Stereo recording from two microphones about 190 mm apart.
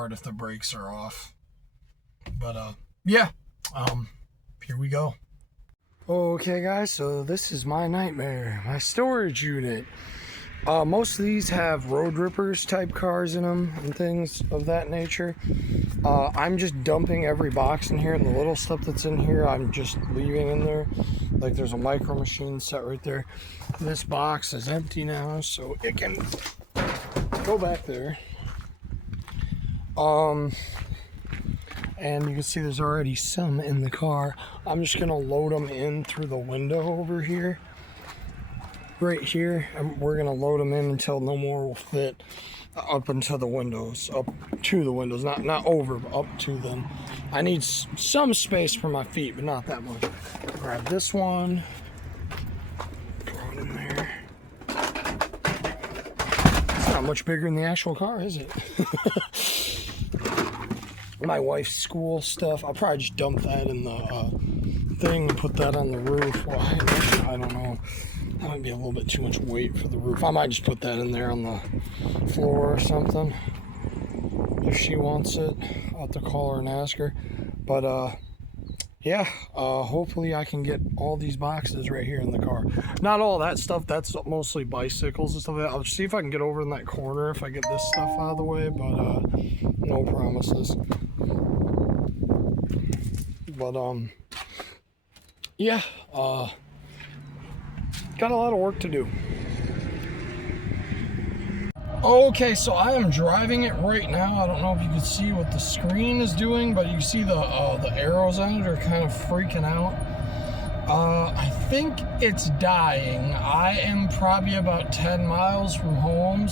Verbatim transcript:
if the brakes are off. But uh yeah, um here we go. Okay guys, so this is my nightmare, my storage unit. Uh most of these have Road Rippers type cars in them and things of that nature. uh I'm just dumping every box in here, and the little stuff that's in here I'm just leaving in there. Like there's a Micro Machine set right there. This box is empty now, so it can go back there. Um, and you can see there's already some in the car. I'm just gonna load them in through the window over here. Right here, and we're gonna load them in until no more will fit up into the windows, up to the windows, not not over, but up to them. I need some space for my feet, but not that much. Grab this one, throw it in there. It's not much bigger than the actual car, is it? My wife's school stuff, I'll probably just dump that in the uh, thing and put that on the roof. Well, I don't know. That might be a little bit too much weight for the roof. I might just put that in there on the floor or something if she wants it. I'll have to call her and ask her. But uh, yeah, uh, hopefully I can get all these boxes right here in the car. Not all that stuff, that's mostly bicycles and stuff like that. I'll see if I can get over in that corner if I get this stuff out of the way, but uh, no promises. But um, yeah, uh, got a lot of work to do. Okay, so I am driving it right now. I don't know if you can see what the screen is doing, but you see the uh, the arrows on it are kind of freaking out. Uh, I think it's dying. I am probably about ten miles from home,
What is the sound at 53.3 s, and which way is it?
Horse, 15° left (ahead or behind).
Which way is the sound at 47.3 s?
25° left (ahead or behind).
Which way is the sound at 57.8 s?
40° left (ahead or behind).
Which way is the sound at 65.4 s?
40° left (ahead or behind).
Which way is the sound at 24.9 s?
25° left (ahead or behind).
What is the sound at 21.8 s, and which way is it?
Speech, 15° left (ahead or behind).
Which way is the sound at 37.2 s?
15° left (ahead or behind).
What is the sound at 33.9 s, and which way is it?
Speech, 25° left (ahead or behind).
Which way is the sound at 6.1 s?
25° left (ahead or behind).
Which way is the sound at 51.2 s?
40° left (ahead or behind).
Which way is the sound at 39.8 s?
10° right (ahead or behind).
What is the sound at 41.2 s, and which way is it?
Speech, 30° left (ahead or behind).